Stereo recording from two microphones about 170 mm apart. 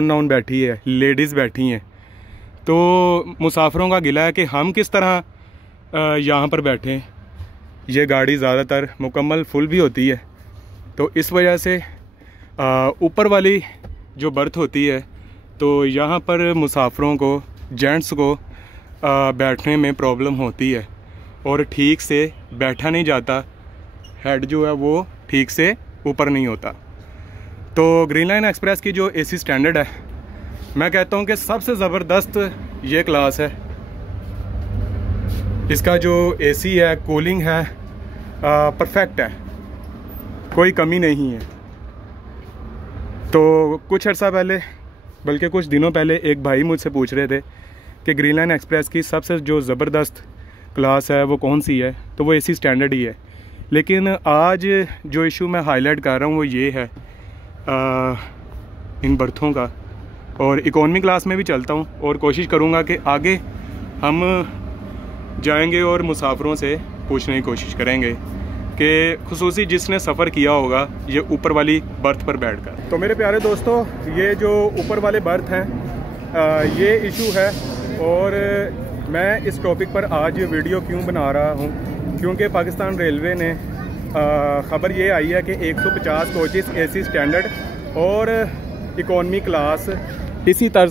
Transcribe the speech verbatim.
Noun बैठी है, ladies बैठी हैं, तो मुसाफिरों का गिला है कि हम किस तरह यहाँ पर बैठें। ये गाड़ी ज़्यादातर मुकम्मल फुल भी होती है, तो इस वजह से ऊपर वाली जो बर्थ होती है तो यहाँ पर मुसाफिरों को, जेंट्स को आ, बैठने में प्रॉब्लम होती है और ठीक से बैठा नहीं जाता, हेड जो है वो ठीक से ऊपर नहीं होता। तो ग्रीन लाइन एक्सप्रेस की जो एसी स्टैंडर्ड है, मैं कहता हूँ कि सबसे ज़बरदस्त ये क्लास है। इसका जो एसी है, कूलिंग है, परफेक्ट है, कोई कमी नहीं है। तो कुछ अर्सा पहले, बल्कि कुछ दिनों पहले एक भाई मुझसे पूछ रहे थे कि ग्रीन लाइन एक्सप्रेस की सबसे जो ज़बरदस्त क्लास है वो कौन सी है, तो वो एसी स्टैंडर्ड ही है। लेकिन आज जो इशू मैं हाईलाइट कर रहा हूँ वो ये है आ, इन बर्थों का, और इकोनॉमी क्लास में भी चलता हूँ और कोशिश करूँगा कि आगे हम जाएंगे और मुसाफिरों से पूछने की कोशिश करेंगे कि खुसूसी जिसने सफ़र किया होगा ये ऊपर वाली बर्थ पर बैठकर। तो मेरे प्यारे दोस्तों, ये जो ऊपर वाले बर्थ हैं ये इशू है, और मैं इस टॉपिक पर आज वीडियो क्यों बना रहा हूँ, क्योंकि पाकिस्तान रेलवे ने ख़बर ये आई है कि एक सौ पचास कोचेस एसी स्टैंडर्ड और इकोनॉमी क्लास इसी तरह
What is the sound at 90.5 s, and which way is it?
Speech, 65° left (ahead or behind).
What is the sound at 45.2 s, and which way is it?
A man's voice, 30° left (ahead or behind).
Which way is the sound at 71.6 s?
Centre (ahead or behind).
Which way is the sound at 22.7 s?
15° left (ahead or behind).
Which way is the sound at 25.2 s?
15° left (ahead or behind).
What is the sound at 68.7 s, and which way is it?
Speech, 20° left (ahead or behind).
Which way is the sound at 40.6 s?
20° left (ahead or behind).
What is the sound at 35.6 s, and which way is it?
Speech, 10° left (ahead or behind).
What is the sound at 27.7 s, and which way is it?
Speech, 10° left (ahead or behind).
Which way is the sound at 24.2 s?
5° right (ahead or behind).